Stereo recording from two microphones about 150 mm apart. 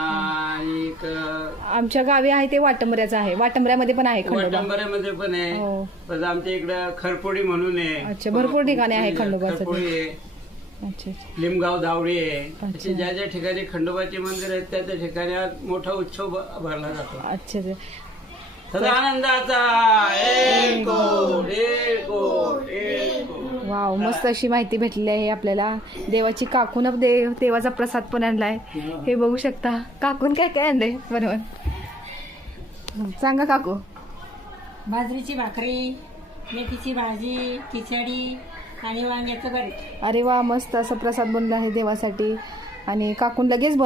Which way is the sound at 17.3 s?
55° right (ahead or behind).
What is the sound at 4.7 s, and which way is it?
Speech, 5° right (ahead or behind).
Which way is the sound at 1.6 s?
50° right (ahead or behind).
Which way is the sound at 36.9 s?
45° right (ahead or behind).